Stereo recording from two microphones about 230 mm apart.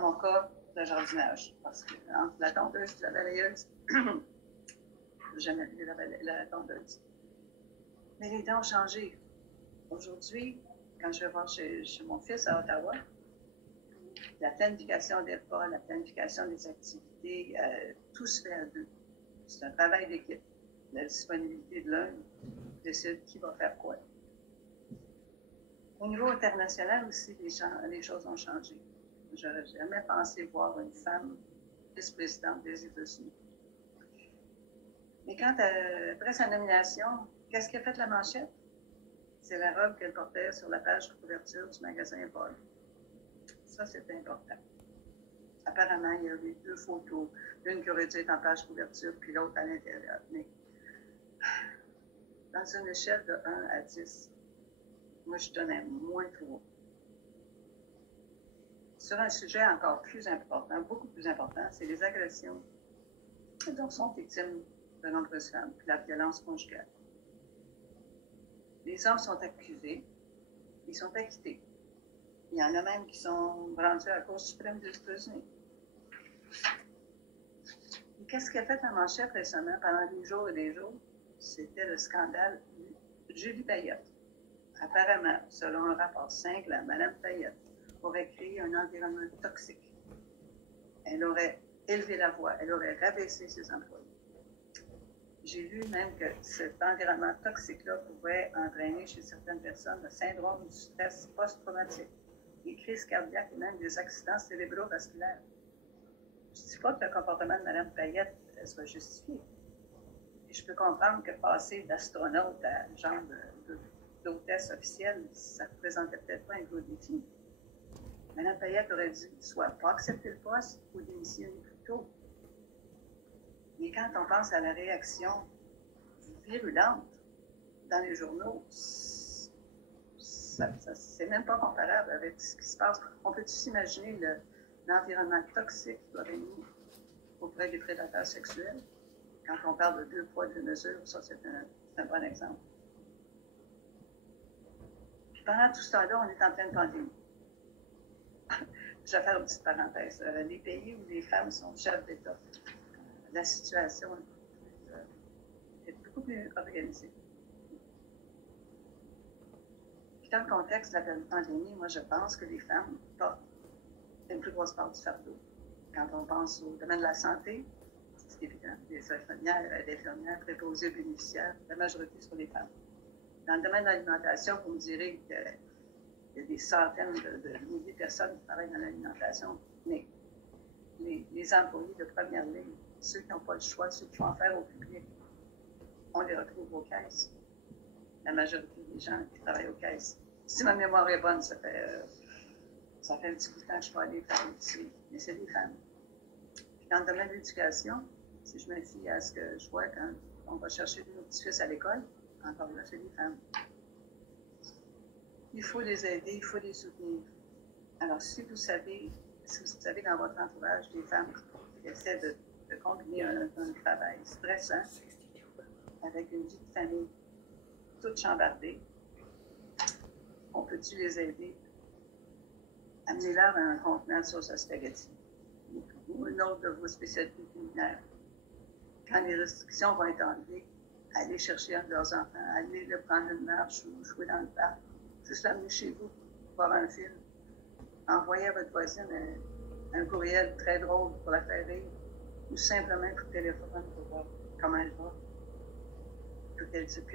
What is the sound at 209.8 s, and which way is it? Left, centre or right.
Speech, right.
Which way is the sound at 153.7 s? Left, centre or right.
Right.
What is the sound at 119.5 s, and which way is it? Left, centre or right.
Speech, right.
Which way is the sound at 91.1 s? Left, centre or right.
Right.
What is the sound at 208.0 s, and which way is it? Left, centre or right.
Speech, right.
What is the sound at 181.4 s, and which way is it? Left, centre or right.
Speech, right.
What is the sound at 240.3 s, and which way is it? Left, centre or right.
Speech, right.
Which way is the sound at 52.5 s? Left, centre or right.
Right.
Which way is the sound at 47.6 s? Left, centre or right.
Right.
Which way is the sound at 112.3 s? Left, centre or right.
Right.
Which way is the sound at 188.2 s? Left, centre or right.
Right.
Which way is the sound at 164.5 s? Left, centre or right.
Right.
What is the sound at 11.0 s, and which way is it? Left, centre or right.
Speech, right.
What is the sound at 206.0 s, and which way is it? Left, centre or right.
Speech, right.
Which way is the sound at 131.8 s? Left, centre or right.
Right.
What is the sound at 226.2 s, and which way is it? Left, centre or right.
A man's voice, right.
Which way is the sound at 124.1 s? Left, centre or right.
Right.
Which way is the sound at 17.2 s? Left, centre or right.
Right.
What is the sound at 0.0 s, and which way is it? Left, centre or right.
Speech, right.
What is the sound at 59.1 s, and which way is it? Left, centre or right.
A man's voice, right.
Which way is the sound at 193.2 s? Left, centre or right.
Right.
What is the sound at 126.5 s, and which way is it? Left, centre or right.
Speech, right.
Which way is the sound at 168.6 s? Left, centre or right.
Right.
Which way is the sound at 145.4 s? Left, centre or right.
Right.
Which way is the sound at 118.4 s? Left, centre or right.
Right.